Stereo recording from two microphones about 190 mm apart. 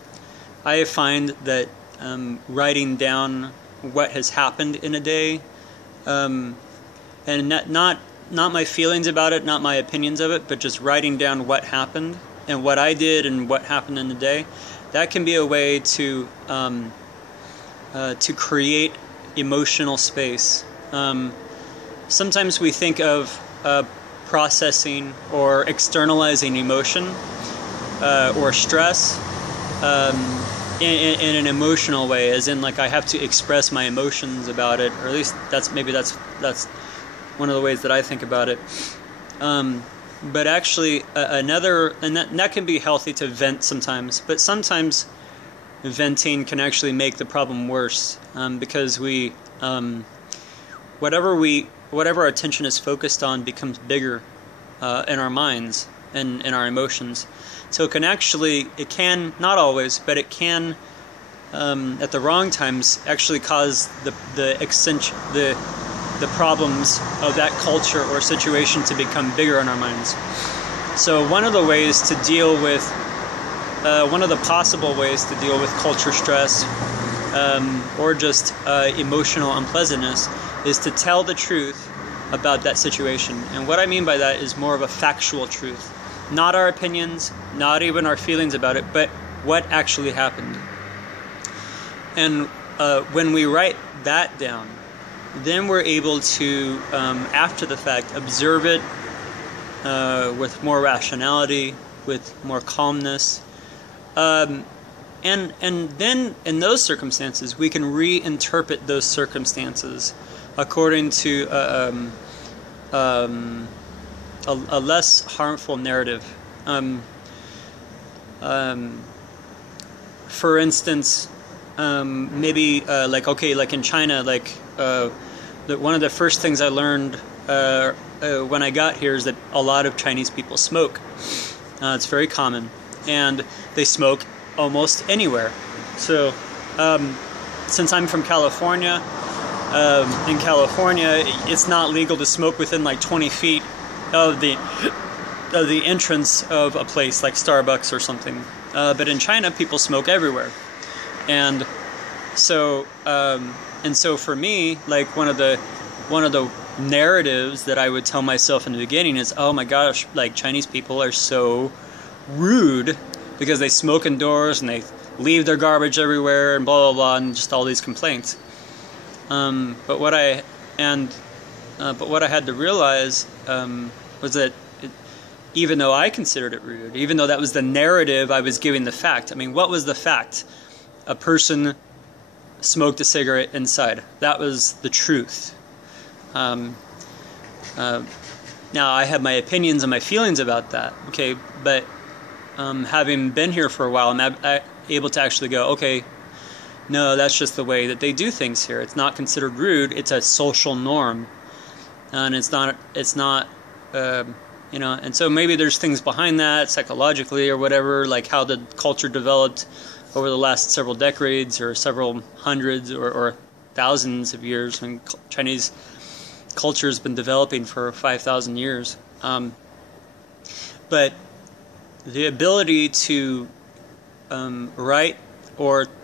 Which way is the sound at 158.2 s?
5° left (ahead or behind).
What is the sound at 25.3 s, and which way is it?
Speech, 25° left (ahead or behind).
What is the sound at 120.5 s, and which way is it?
Speech, 5° left (ahead or behind).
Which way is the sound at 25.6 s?
5° left (ahead or behind).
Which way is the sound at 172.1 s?
5° left (ahead or behind).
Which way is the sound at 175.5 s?
5° left (ahead or behind).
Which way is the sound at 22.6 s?
5° left (ahead or behind).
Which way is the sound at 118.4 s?
5° left (ahead or behind).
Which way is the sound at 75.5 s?
30° left (ahead or behind).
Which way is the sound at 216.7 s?
5° left (ahead or behind).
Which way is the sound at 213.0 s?
20° left (ahead or behind).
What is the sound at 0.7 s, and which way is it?
A man's voice, 5° left (ahead or behind).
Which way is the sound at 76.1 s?
5° left (ahead or behind).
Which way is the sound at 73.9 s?
5° left (ahead or behind).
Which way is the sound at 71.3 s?
5° left (ahead or behind).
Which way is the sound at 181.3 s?
5° left (ahead or behind).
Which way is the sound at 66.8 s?
30° left (ahead or behind).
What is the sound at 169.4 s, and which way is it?
Speech, 5° left (ahead or behind).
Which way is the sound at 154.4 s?
5° left (ahead or behind).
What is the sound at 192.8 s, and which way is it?
Speech, 5° left (ahead or behind).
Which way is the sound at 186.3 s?
5° left (ahead or behind).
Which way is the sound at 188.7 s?
5° left (ahead or behind).